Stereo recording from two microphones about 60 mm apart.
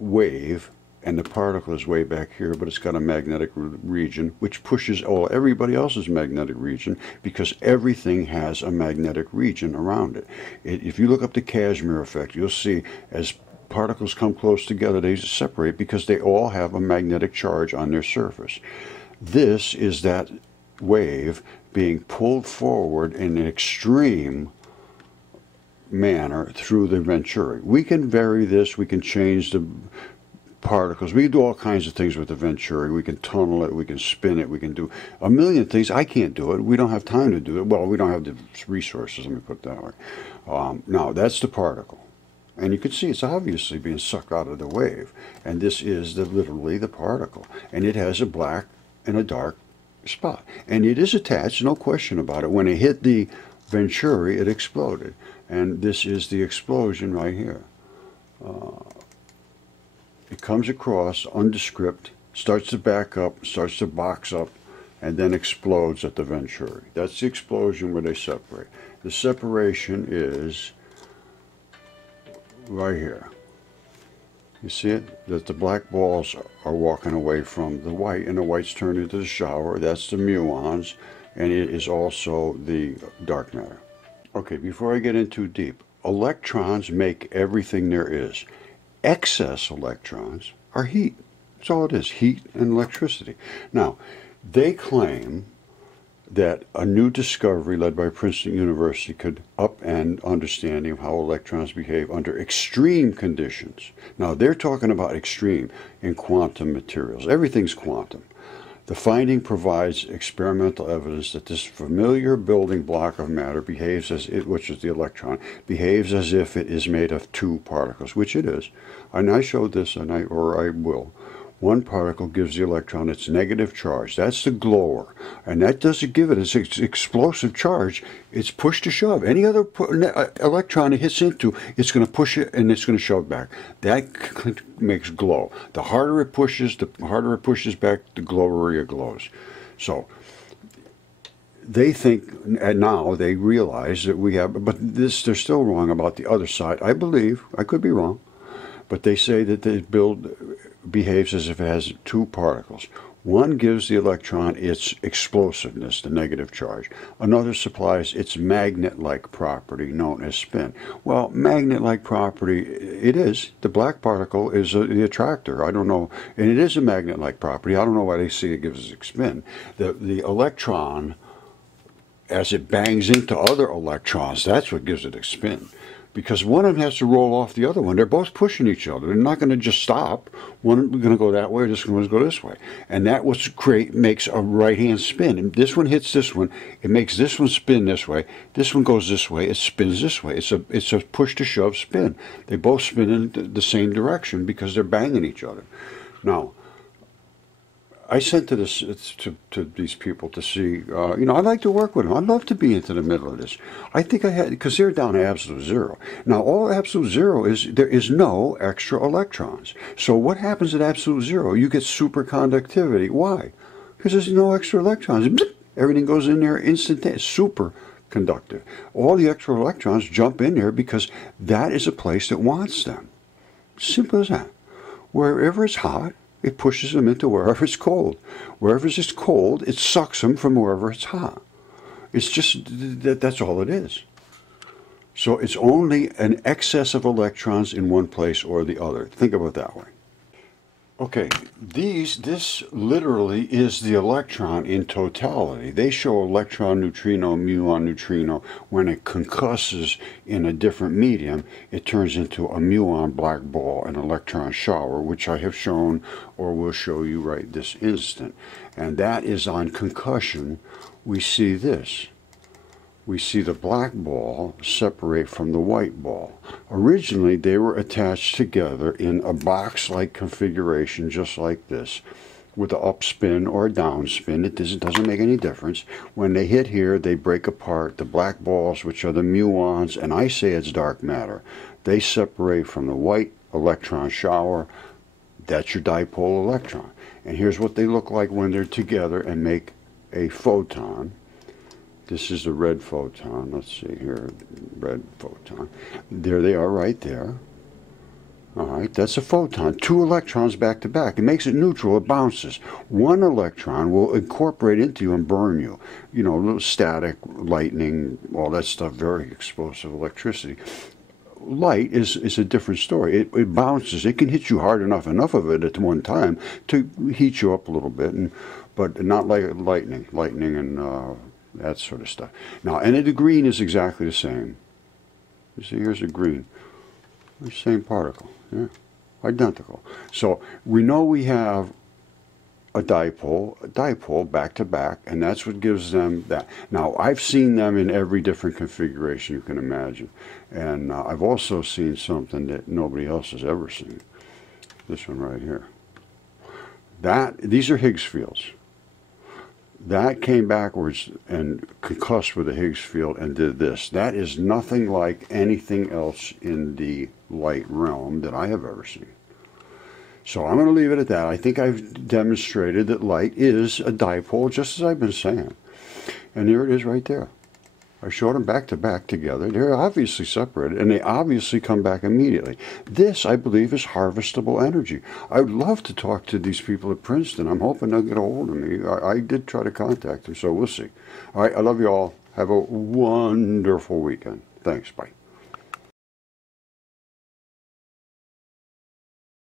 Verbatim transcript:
wave, and the particle is way back here, but it's got a magnetic region which pushes all everybody else's magnetic region, because everything has a magnetic region around it. it. If you look up the Casimir effect, you'll see as particles come close together, they separate because they all have a magnetic charge on their surface. This is that wave being pulled forward in an extreme manner through the Venturi. We can vary this, we can change the particles, we can do all kinds of things with the Venturi. We can tunnel it, we can spin it, we can do a million things. I can't do it, we don't have time to do it. Well, we don't have the resources, let me put it that way. Um, now, that's the particle. And you can see it's obviously being sucked out of the wave. And this is the, literally the particle. And it has a black and a dark spot. And it is attached, no question about it. When it hit the Venturi, it exploded. And this is the explosion right here. Uh, it comes across undescript, starts to back up, starts to box up, and then explodes at the Venturi. That's the explosion where they separate. The separation is right here. You see it? That the black balls are walking away from the white, and the white's turned into the shower. That's the muons, and it is also the dark matter. Okay, before I get in too deep, electrons make everything there is. Excess electrons are heat. That's all it is, heat and electricity. Now, they claim that a new discovery led by Princeton University could upend understanding of how electrons behave under extreme conditions. Now, they're talking about extreme in quantum materials. Everything's quantum. The finding provides experimental evidence that this familiar building block of matter behaves as it, which is the electron, behaves as if it is made of two particles, which it is. And I showed this, and I, or I will. One particle gives the electron its negative charge. That's the glower. And that doesn't give it its explosive charge. It's push to shove. Any other electron it hits into, it's going to push it and it's going to shove back. That makes glow. The harder it pushes, the harder it pushes back, the glower it glows. So they think, and now they realize that we have, but this they're still wrong about the other side. I believe, I could be wrong, but they say that they build behaves as if it has two particles. One gives the electron its explosiveness, the negative charge. Another supplies its magnet-like property known as spin. Well, magnet-like property, it is. The black particle is a, the attractor. I don't know, and it is a magnet-like property. I don't know why they see it gives it spin. The, the electron, as it bangs into other electrons, that's what gives it a spin. Because one of them has to roll off the other one. They're both pushing each other. They're not going to just stop. One is going to go that way, this one's going to go this way. And that what create makes a right-hand spin. And this one hits this one. It makes this one spin this way. This one goes this way. It spins this way. It's a, it's a push-to-shove spin. They both spin in the same direction because they're banging each other. Now, I sent to this to, to these people to see, uh, you know, I'd like to work with them. I'd love to be into the middle of this. I think I had, because they're down to absolute zero. Now, all absolute zero is, there is no extra electrons. So what happens at absolute zero? You get superconductivity. Why? Because there's no extra electrons. Everything goes in there instantaneously, superconductive. All the extra electrons jump in there because that is a place that wants them. Simple as that. Wherever it's hot, it pushes them into wherever it's cold. Wherever it's cold, it sucks them from wherever it's hot. It's just, that, that's all it is. So it's only an excess of electrons in one place or the other. Think of it that way. Okay, these, this literally is the electron in totality. They show electron, neutrino, muon, neutrino. When it concusses in a different medium, it turns into a muon black ball, an electron shower, which I have shown or will show you right this instant. And that is on concussion. We see this. We see the black ball separate from the white ball. Originally, they were attached together in a box-like configuration, just like this, with an upspin or a downspin. It doesn't, doesn't make any difference. When they hit here, they break apart. The black balls, which are the muons, and I say it's dark matter, they separate from the white electron shower. That's your dipole electron. And here's what they look like when they're together and make a photon. This is the red photon. Let's see here, red photon. There they are right there. All right, that's a photon. Two electrons back to back. It makes it neutral. It bounces. One electron will incorporate into you and burn you. You know, a little static, lightning, all that stuff, very explosive electricity. Light is, is a different story. It, it bounces. It can hit you hard enough, enough of it at one time to heat you up a little bit, and but not like lightning. Lightning and... Uh, that sort of stuff. Now, and the green is exactly the same. You see, here's the green. The same particle. Yeah, identical. So we know we have a dipole, a dipole back to back, and that's what gives them that. Now, I've seen them in every different configuration you can imagine, and uh, I've also seen something that nobody else has ever seen. This one right here. That these are Higgs fields. That came backwards and concussed with the Higgs field and did this. That is nothing like anything else in the light realm that I have ever seen. So I'm going to leave it at that. I think I've demonstrated that light is a dipole, just as I've been saying. And there it is right there. I showed them back to back together. They're obviously separated, and they obviously come back immediately. This, I believe, is harvestable energy. I would love to talk to these people at Princeton. I'm hoping they'll get a hold of me. I, I did try to contact them, so we'll see. All right, I love you all. Have a wonderful weekend. Thanks. Bye.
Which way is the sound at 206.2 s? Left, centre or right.
Centre.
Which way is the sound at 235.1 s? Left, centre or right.
Centre.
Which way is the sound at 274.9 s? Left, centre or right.
Centre.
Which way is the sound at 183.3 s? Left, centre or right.
Centre.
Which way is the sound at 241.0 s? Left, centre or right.
Centre.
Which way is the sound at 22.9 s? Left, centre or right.
Centre.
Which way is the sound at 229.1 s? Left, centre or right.
Centre.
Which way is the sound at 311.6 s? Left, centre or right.
Centre.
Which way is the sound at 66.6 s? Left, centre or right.
Centre.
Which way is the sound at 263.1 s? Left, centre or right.
Centre.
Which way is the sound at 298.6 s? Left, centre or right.
Centre.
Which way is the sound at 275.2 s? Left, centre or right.
Centre.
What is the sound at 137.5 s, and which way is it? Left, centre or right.
Speech, centre.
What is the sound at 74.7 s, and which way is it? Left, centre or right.
Speech, centre.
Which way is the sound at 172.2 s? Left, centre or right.
Centre.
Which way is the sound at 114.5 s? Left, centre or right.
Centre.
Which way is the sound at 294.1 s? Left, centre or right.
Left.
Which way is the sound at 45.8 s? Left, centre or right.
Centre.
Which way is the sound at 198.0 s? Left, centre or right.
Centre.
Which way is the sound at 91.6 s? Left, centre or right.
Centre.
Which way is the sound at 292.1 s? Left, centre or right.
Centre.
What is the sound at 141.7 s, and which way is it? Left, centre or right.
Speech, centre.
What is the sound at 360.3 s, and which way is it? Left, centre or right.
Speech, centre.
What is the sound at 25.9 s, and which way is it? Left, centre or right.
Speech, centre.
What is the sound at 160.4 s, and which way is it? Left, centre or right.
Speech, centre.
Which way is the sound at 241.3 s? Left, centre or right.
Centre.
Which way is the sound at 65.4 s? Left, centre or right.
Centre.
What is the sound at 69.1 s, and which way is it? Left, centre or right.
Speech, centre.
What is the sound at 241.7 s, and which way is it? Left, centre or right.
Speech, centre.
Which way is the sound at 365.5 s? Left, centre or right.
Centre.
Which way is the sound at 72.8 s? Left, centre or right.
Centre.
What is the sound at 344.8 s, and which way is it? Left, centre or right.
Speech, centre.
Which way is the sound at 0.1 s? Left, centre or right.
Centre.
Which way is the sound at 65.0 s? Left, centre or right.
Centre.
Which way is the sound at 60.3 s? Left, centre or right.
Centre.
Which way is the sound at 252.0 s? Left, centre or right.
Centre.